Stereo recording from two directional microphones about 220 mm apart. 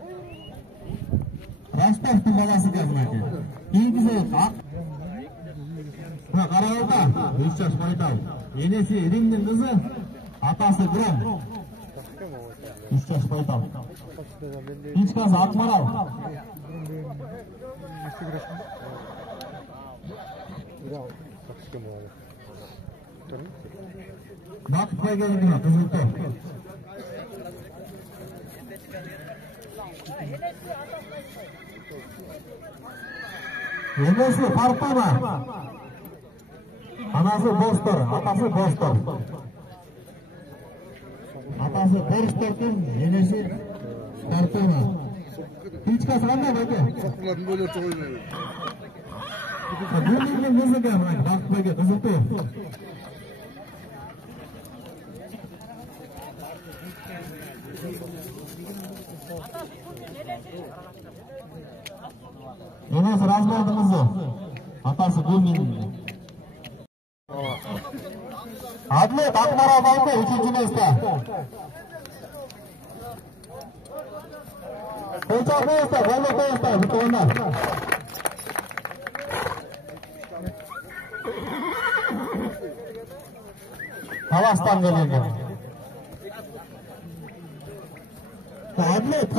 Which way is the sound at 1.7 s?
50° left (ahead or behind).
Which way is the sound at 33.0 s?
50° right (ahead or behind).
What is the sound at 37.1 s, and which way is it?
Speech, 10° left (ahead or behind).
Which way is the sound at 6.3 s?
50° left (ahead or behind).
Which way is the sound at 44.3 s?
45° left (ahead or behind).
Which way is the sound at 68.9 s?
15° left (ahead or behind).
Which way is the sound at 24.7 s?
55° left (ahead or behind).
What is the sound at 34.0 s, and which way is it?
Speech, 15° left (ahead or behind).